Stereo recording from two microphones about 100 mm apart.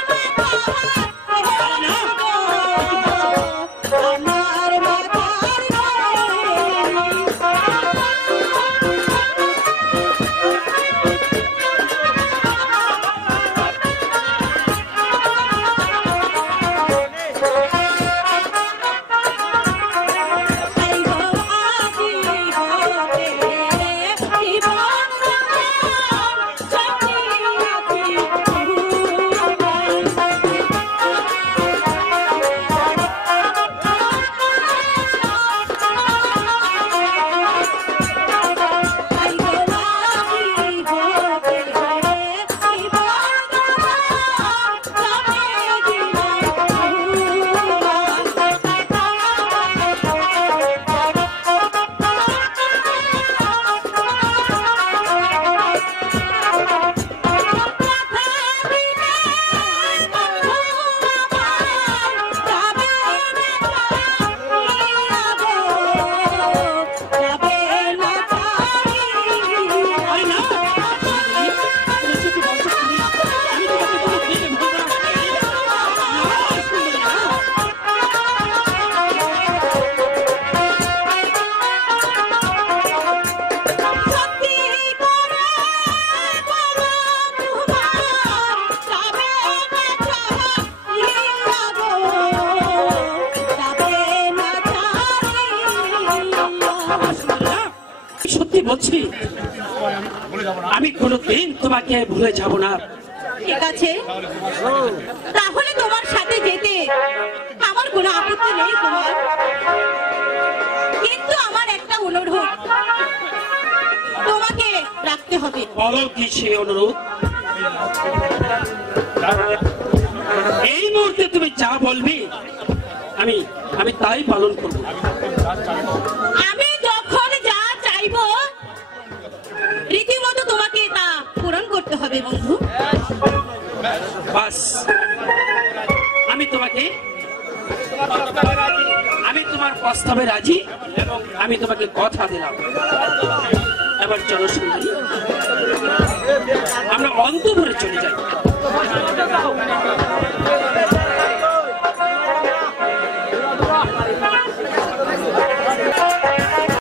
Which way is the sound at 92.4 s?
30° right (ahead or behind).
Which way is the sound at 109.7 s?
25° right (ahead or behind).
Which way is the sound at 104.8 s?
20° right (ahead or behind).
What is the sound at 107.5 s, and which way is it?
Speech, 25° right (ahead or behind).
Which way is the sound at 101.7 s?
30° right (ahead or behind).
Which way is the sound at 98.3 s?
25° right (ahead or behind).